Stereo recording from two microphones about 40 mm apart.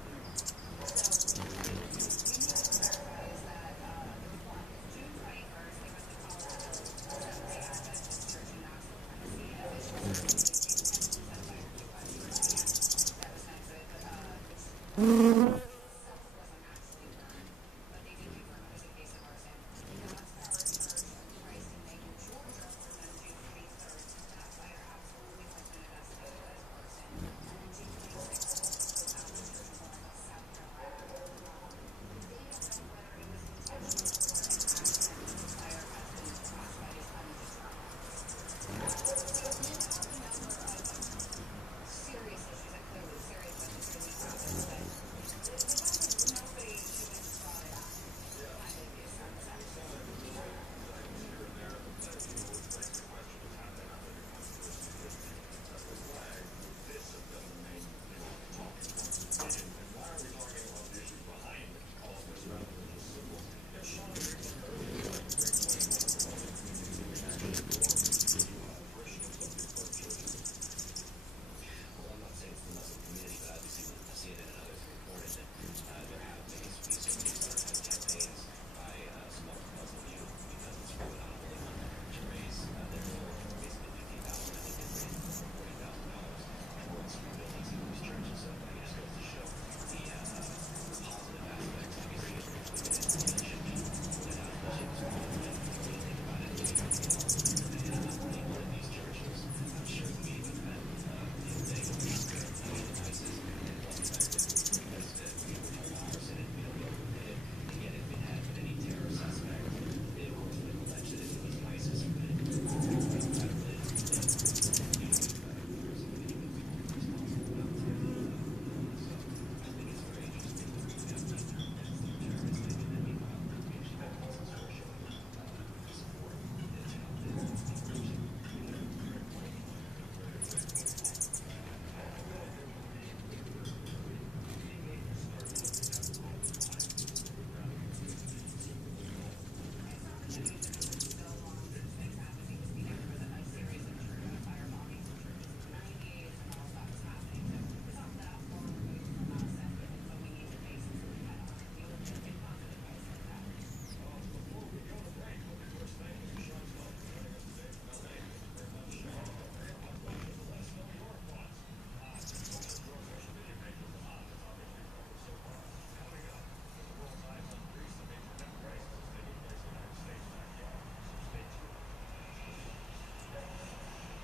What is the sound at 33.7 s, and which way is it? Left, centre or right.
Cricket, centre.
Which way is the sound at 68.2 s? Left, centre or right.
Left.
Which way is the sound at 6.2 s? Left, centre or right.
Centre.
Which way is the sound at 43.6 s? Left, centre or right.
Centre.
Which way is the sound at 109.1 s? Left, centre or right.
Centre.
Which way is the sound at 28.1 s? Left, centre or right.
Centre.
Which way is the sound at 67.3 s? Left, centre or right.
Centre.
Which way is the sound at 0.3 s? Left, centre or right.
Centre.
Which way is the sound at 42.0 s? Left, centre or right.
Centre.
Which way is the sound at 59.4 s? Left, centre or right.
Centre.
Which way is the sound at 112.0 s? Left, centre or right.
Centre.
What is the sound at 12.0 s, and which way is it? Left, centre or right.
Cricket, centre.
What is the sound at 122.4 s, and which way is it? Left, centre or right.
Vehicle, centre.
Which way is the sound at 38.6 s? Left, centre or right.
Centre.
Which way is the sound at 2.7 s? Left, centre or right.
Left.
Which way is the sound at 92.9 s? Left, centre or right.
Centre.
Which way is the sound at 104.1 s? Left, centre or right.
Centre.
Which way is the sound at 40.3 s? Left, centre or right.
Centre.